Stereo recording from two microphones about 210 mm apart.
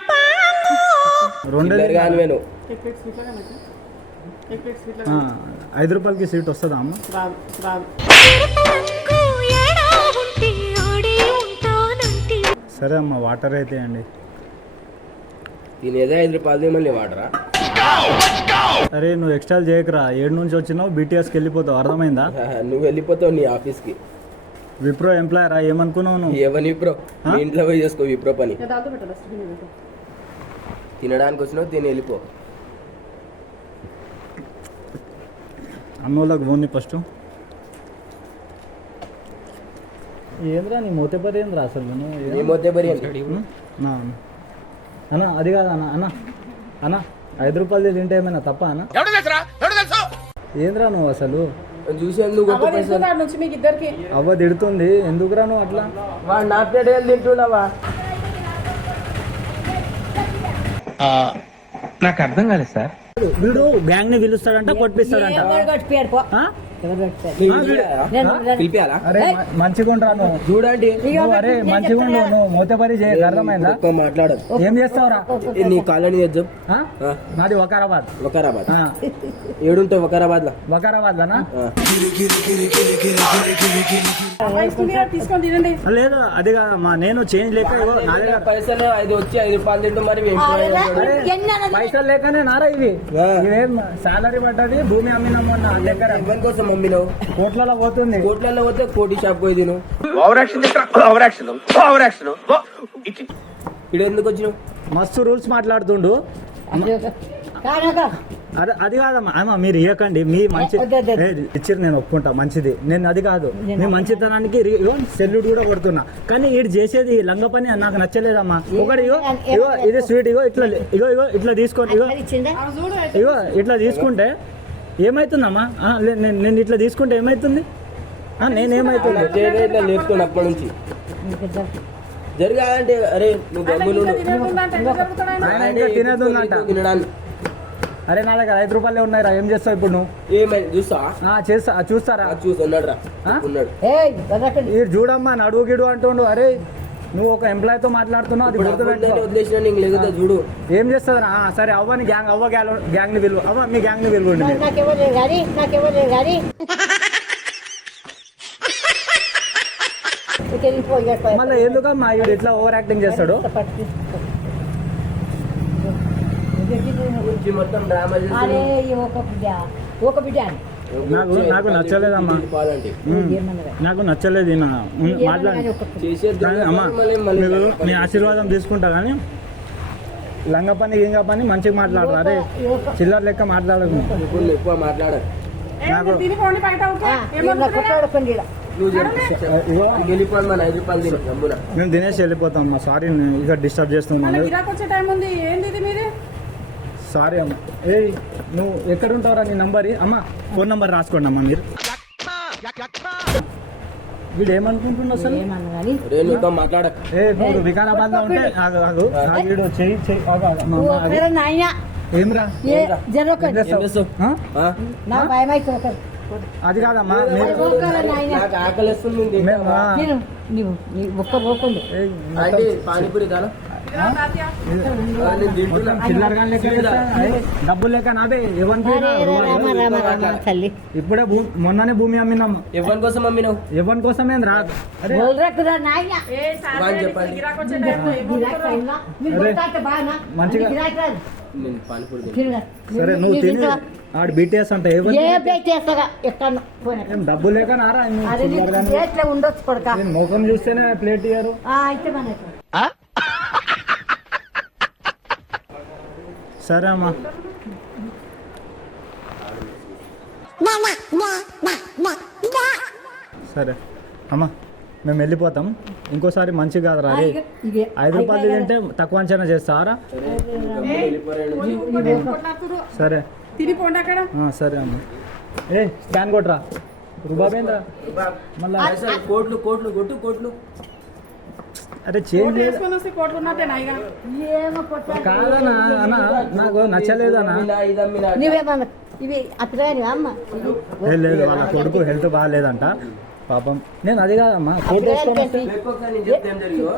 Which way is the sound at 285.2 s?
55° right (ahead or behind).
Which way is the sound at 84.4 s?
20° right (ahead or behind).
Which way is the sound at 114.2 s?
65° right (ahead or behind).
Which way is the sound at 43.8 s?
60° right (ahead or behind).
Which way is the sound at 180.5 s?
60° right (ahead or behind).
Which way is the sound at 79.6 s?
30° right (ahead or behind).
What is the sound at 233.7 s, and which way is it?
A man's voice, 50° right (ahead or behind).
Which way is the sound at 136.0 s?
65° right (ahead or behind).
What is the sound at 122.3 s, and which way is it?
Speech, 40° right (ahead or behind).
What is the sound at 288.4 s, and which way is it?
A woman's voice, 15° right (ahead or behind).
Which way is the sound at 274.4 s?
50° right (ahead or behind).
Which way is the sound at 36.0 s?
60° right (ahead or behind).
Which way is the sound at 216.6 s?
60° right (ahead or behind).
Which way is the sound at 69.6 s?
60° right (ahead or behind).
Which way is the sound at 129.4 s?
35° right (ahead or behind).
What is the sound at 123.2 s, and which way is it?
Speech, 65° right (ahead or behind).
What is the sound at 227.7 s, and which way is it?
A man's voice, 70° right (ahead or behind).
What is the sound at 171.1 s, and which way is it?
Speech, 70° right (ahead or behind).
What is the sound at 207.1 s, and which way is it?
Speech, 55° right (ahead or behind).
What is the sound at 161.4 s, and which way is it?
Speech, 55° right (ahead or behind).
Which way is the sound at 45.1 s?
45° right (ahead or behind).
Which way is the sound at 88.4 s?
25° right (ahead or behind).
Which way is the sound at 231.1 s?
50° right (ahead or behind).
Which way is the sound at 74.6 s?
60° right (ahead or behind).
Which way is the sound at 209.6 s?
40° right (ahead or behind).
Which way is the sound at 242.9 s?
55° right (ahead or behind).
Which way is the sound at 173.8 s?
80° right.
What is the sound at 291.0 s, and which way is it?
A man's voice, 70° right (ahead or behind).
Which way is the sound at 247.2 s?
50° right (ahead or behind).